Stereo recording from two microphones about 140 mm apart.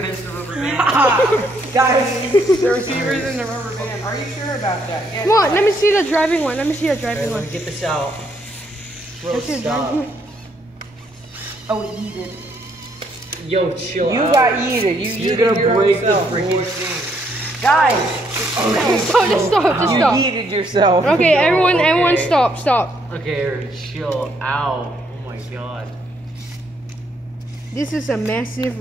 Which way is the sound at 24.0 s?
Centre (ahead or behind).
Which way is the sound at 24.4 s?
5° left (ahead or behind).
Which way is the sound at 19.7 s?
20° right (ahead or behind).